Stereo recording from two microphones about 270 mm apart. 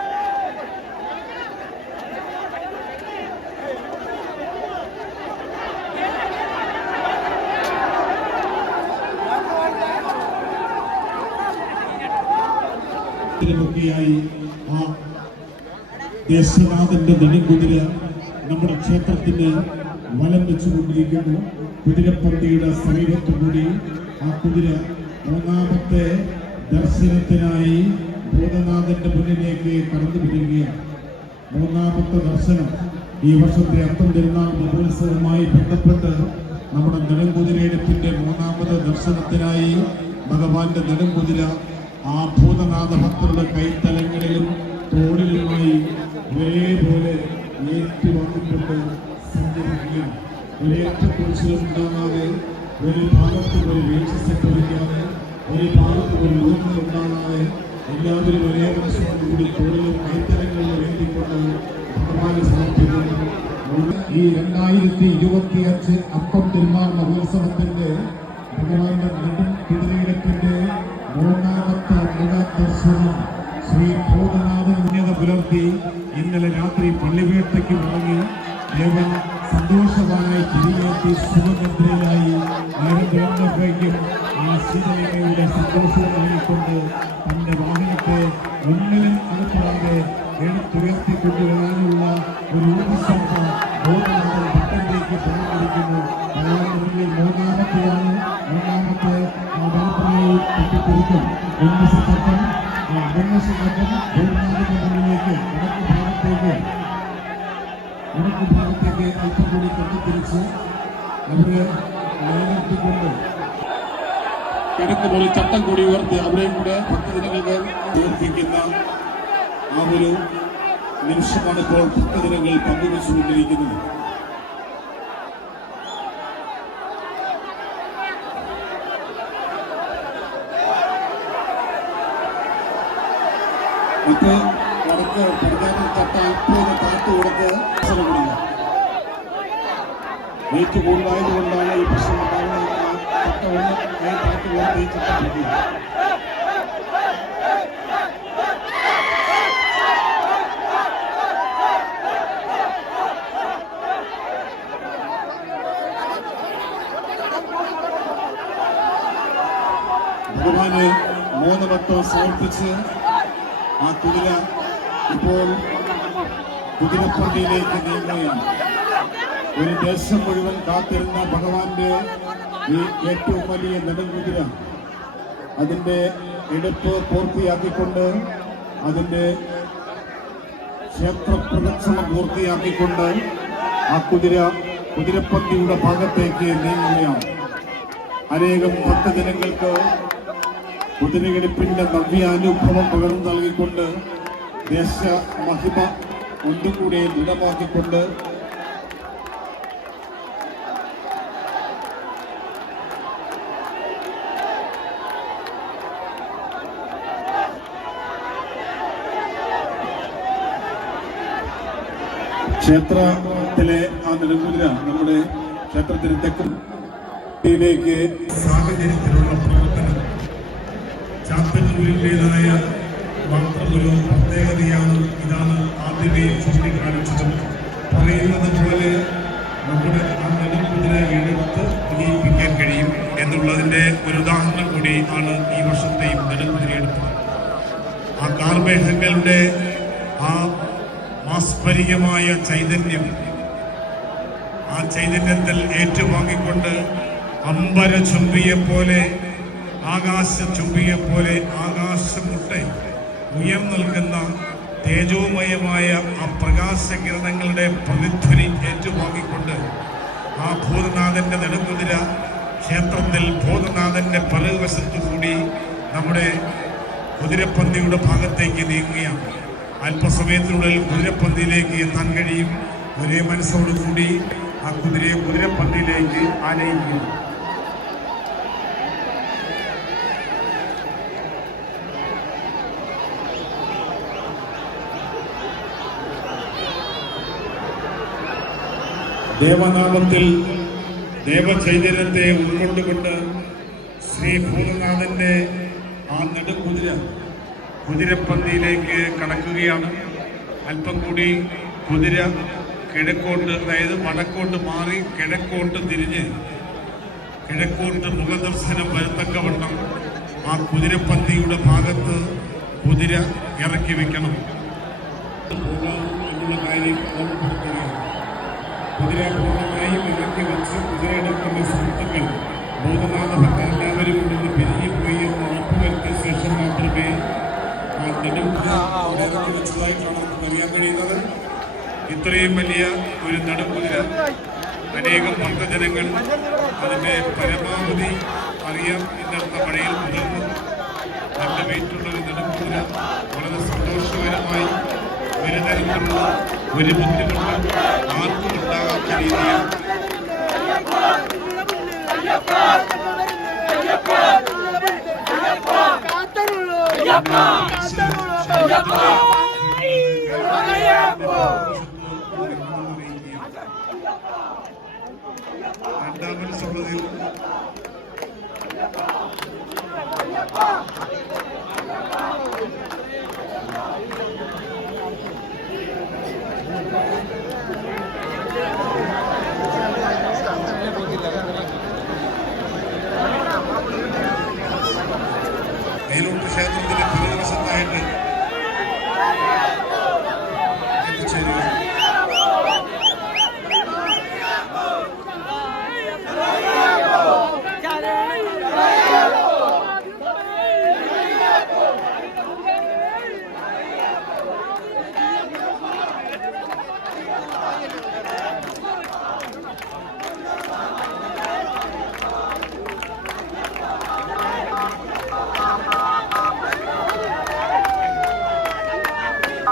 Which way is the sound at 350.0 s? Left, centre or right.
Centre.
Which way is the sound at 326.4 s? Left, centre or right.
Centre.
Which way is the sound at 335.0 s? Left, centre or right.
Centre.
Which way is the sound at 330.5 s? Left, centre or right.
Centre.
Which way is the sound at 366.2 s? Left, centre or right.
Centre.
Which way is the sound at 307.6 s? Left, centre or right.
Centre.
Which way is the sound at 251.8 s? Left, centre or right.
Centre.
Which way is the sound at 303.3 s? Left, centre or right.
Centre.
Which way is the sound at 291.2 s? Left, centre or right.
Right.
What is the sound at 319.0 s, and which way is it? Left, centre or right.
A man's voice, centre.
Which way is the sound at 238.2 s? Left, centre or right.
Centre.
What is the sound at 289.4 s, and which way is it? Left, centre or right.
Mantra, centre.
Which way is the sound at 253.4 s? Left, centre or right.
Centre.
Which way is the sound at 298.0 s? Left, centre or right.
Centre.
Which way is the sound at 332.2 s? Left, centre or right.
Centre.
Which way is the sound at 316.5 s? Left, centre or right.
Centre.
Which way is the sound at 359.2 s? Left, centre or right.
Centre.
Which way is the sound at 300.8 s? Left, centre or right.
Centre.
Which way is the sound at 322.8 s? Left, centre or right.
Centre.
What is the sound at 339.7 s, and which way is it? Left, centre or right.
Speech, centre.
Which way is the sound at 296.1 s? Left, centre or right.
Right.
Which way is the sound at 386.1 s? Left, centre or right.
Centre.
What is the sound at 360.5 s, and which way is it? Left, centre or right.
Crowd, centre.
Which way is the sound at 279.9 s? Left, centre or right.
Right.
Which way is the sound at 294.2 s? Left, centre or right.
Right.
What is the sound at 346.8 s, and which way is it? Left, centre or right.
Speech, centre.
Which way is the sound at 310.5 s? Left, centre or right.
Centre.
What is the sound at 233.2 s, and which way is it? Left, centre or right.
A man's voice, centre.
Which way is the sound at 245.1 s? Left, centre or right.
Centre.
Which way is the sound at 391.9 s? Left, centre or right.
Centre.